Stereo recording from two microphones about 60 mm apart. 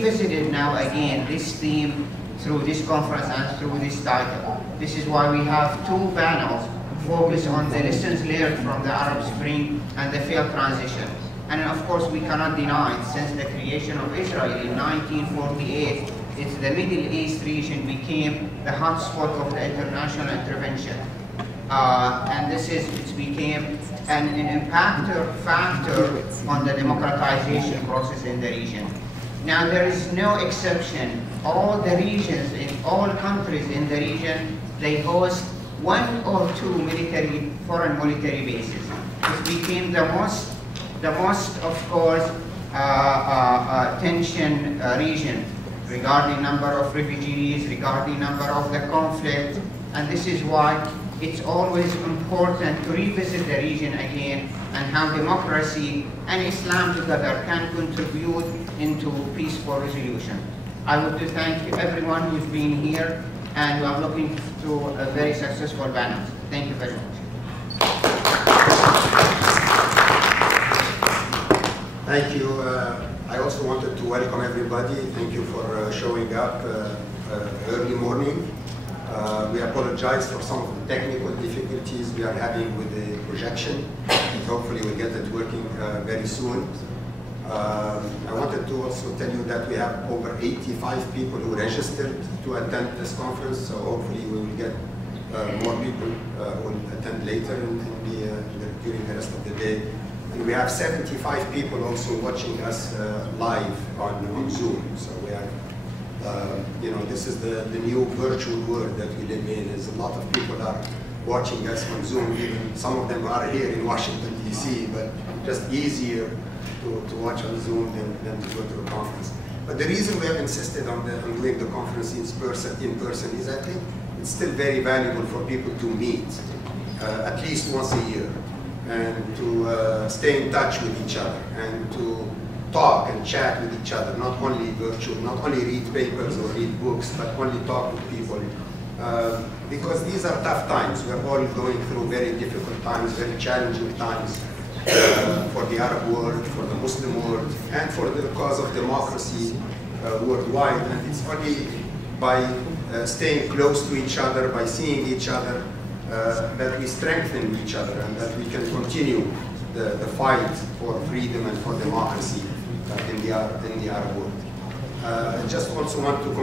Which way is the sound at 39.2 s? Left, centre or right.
Right.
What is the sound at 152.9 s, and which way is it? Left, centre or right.
A man's voice, centre.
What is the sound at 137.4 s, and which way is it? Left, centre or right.
Speech, centre.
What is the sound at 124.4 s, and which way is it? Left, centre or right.
Speech, centre.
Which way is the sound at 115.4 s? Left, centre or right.
Centre.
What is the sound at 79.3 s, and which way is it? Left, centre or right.
A man's voice, centre.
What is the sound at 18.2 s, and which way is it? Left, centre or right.
A man's voice, centre.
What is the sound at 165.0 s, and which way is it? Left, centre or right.
A man's voice, centre.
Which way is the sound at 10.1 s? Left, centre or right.
Centre.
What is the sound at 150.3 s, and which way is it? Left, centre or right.
A man's voice, centre.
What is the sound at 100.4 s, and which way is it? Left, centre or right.
A man's voice, centre.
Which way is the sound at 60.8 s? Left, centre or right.
Centre.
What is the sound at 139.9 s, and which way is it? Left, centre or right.
Speech, centre.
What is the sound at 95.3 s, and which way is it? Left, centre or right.
A man's voice, centre.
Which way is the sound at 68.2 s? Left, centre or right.
Right.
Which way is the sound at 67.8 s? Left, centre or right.
Right.